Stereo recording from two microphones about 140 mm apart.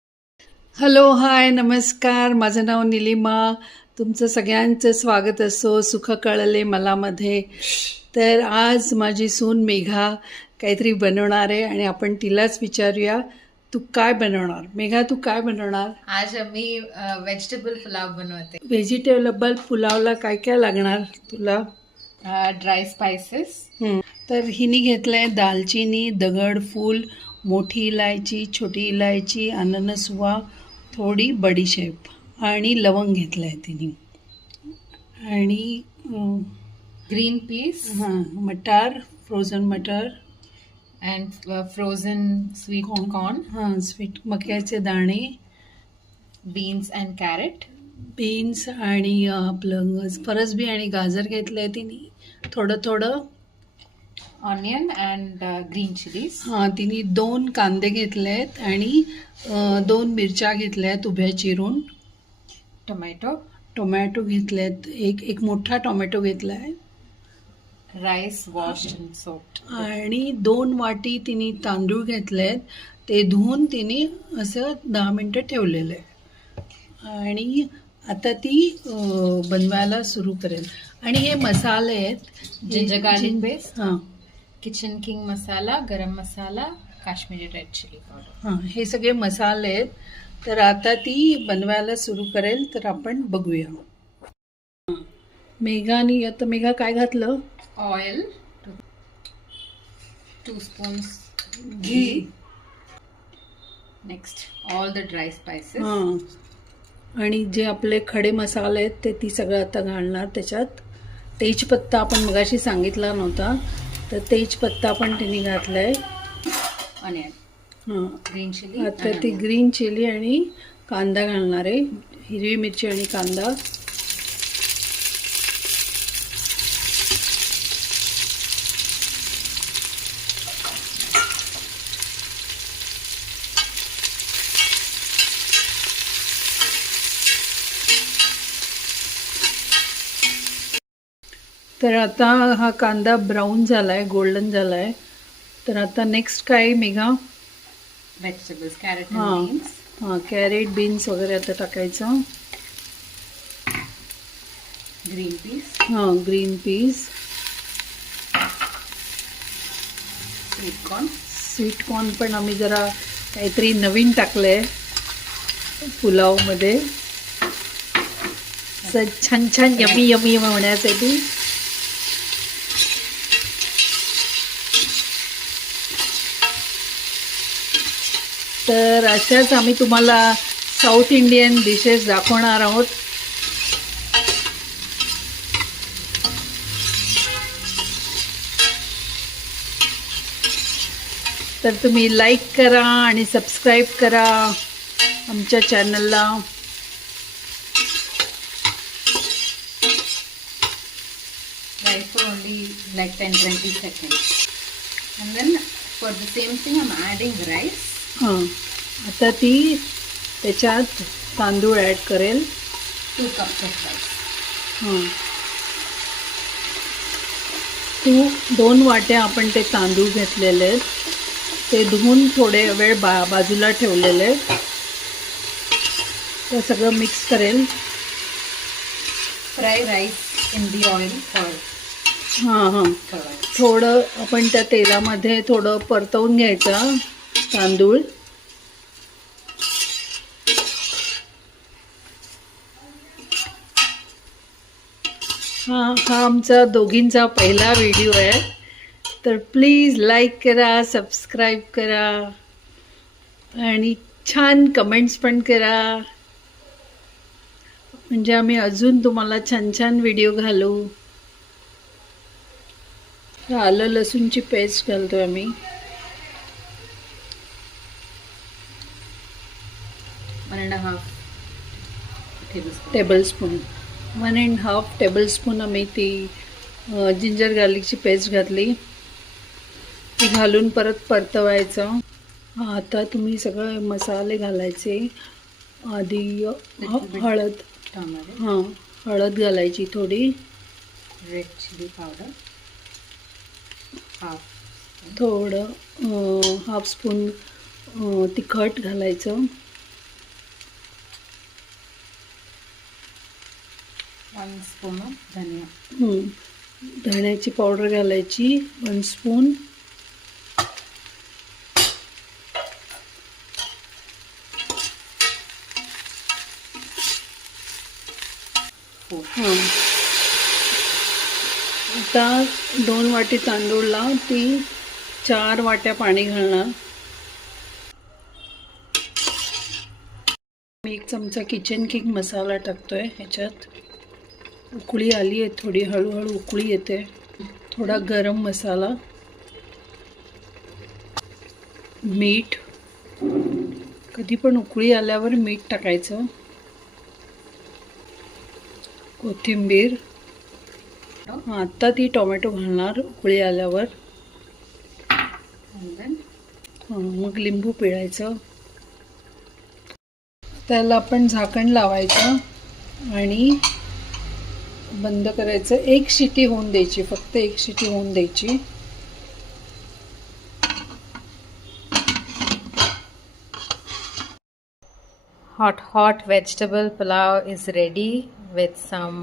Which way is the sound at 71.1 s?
Centre (ahead or behind).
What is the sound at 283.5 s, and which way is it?
Dishes, 10° left (ahead or behind).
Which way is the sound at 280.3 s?
5° left (ahead or behind).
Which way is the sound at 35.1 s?
Centre (ahead or behind).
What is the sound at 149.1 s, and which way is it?
A woman's voice, centre (ahead or behind).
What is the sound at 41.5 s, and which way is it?
A woman's voice, 65° right (ahead or behind).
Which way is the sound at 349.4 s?
10° left (ahead or behind).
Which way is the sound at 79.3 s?
15° left (ahead or behind).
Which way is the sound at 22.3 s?
50° right (ahead or behind).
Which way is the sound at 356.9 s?
10° right (ahead or behind).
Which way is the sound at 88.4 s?
5° left (ahead or behind).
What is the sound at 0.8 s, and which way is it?
A woman's voice, 5° left (ahead or behind).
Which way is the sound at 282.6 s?
5° left (ahead or behind).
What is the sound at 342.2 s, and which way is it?
Speech, 10° left (ahead or behind).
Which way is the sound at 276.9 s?
5° left (ahead or behind).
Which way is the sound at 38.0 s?
5° left (ahead or behind).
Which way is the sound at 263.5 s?
5° left (ahead or behind).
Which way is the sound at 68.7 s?
15° right (ahead or behind).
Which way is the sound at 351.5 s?
5° left (ahead or behind).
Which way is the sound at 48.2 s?
5° right (ahead or behind).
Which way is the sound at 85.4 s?
55° right (ahead or behind).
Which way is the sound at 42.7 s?
90° right.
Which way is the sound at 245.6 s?
5° left (ahead or behind).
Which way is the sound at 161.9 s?
5° left (ahead or behind).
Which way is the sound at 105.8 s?
Centre (ahead or behind).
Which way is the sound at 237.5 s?
10° left (ahead or behind).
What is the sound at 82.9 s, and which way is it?
A woman's voice, 60° right (ahead or behind).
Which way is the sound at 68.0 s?
60° right (ahead or behind).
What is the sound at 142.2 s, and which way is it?
A woman's voice, 5° left (ahead or behind).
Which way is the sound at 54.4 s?
60° right (ahead or behind).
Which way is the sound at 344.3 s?
5° left (ahead or behind).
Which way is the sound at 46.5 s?
65° right (ahead or behind).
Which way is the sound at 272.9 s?
5° left (ahead or behind).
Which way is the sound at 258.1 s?
10° left (ahead or behind).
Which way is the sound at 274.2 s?
5° left (ahead or behind).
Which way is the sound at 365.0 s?
10° left (ahead or behind).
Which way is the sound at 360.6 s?
10° left (ahead or behind).